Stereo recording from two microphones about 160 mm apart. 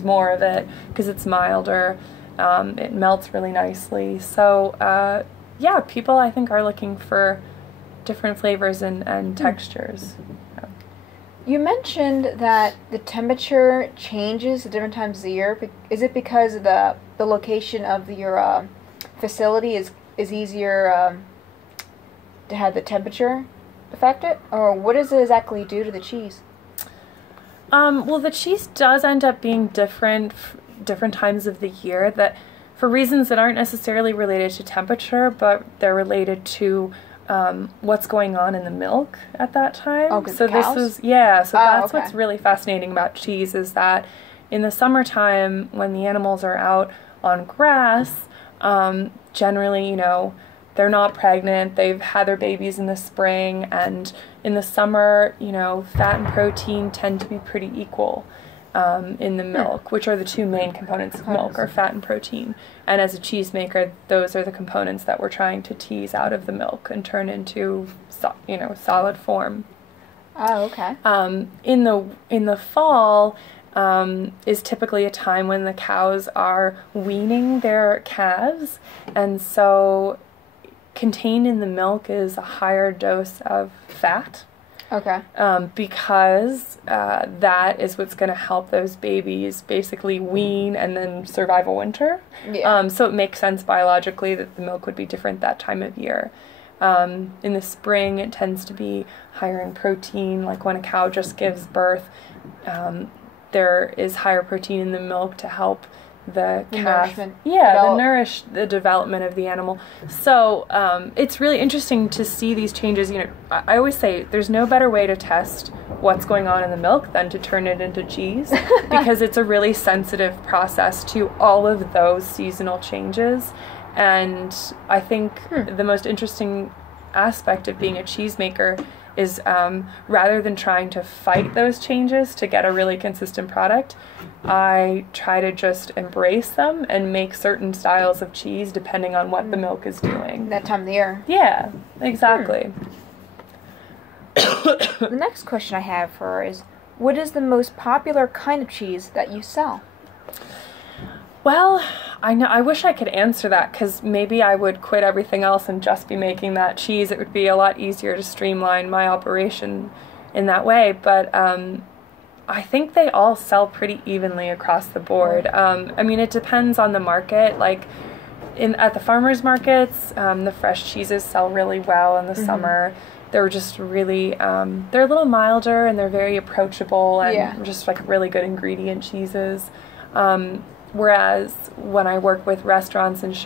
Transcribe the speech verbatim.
more of it because it's milder. Um, it melts really nicely. So uh, yeah, people I think are looking for different flavors and, and textures. Yeah. You mentioned that the temperature changes at different times of the year. Is it because the the location of your uh, facility is is easier um, to have the temperature affect it, or what does it exactly do to the cheese? Um, well, the cheese does end up being different different times of the year, that for reasons that aren't necessarily related to temperature, but they're related to um, what's going on in the milk at that time. Oh, so the cows? This is yeah. So oh, that's okay. What's really fascinating about cheese is that in the summertime, when the animals are out on grass, um, generally, you know, they're not pregnant. They've had their babies in the spring, and in the summer, you know, fat and protein tend to be pretty equal. Um, in the milk, which are the two main components of milk, are fat and protein. And as a cheesemaker, those are the components that we're trying to tease out of the milk and turn into, so, you know, solid form. Oh, okay. Um, in the in the fall um, is typically a time when the cows are weaning their calves, and so contained in the milk is a higher dose of fat. Okay. Um, because uh, that is what's going to help those babies basically wean and then survive a winter. Yeah. Um, so it makes sense biologically that the milk would be different that time of year. Um, in the spring, it tends to be higher in protein. Like when a cow just gives birth, um, there is higher protein in the milk to help the calf, yeah, develop. the nourish the development of the animal. So um, it's really interesting to see these changes. You know, I, I always say there's no better way to test what's going on in the milk than to turn it into cheese, because it's a really sensitive process to all of those seasonal changes. And I think hmm. the most interesting aspect of being a cheesemaker is um, rather than trying to fight those changes to get a really consistent product, I try to just embrace them and make certain styles of cheese depending on what the milk is doing. That time of the year. Yeah, exactly. Hmm. The next question I have for her is, what is the most popular kind of cheese that you sell? Well, I know. I wish I could answer that, because maybe I would quit everything else and just be making that cheese. It would be a lot easier to streamline my operation in that way. But um, I think they all sell pretty evenly across the board. Um, I mean, it depends on the market. Like in at the farmers markets, um, the fresh cheeses sell really well in the mm-hmm. summer. They're just really, um, they're a little milder and they're very approachable and yeah. just like really good ingredient cheeses. Um, Whereas when I work with restaurants and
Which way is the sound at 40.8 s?
25° left (ahead or behind).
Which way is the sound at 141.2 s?
25° left (ahead or behind).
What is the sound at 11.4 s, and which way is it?
A woman's voice, 5° right (ahead or behind).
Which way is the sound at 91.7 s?
25° left (ahead or behind).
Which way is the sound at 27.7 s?
25° left (ahead or behind).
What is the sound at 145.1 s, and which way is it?
Speech, 5° right (ahead or behind).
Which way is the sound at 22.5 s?
5° right (ahead or behind).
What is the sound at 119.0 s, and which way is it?
Speech, 25° left (ahead or behind).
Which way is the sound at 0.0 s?
20° left (ahead or behind).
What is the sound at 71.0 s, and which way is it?
A woman's voice, 25° left (ahead or behind).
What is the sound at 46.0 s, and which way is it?
Speech, 25° left (ahead or behind).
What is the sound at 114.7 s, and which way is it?
Speech, 25° left (ahead or behind).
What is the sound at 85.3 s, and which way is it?
A woman's voice, 25° left (ahead or behind).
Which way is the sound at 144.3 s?
35° left (ahead or behind).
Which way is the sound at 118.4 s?
5° right (ahead or behind).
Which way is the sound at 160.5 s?
25° left (ahead or behind).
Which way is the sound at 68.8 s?
20° left (ahead or behind).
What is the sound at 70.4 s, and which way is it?
Speech, 10° right (ahead or behind).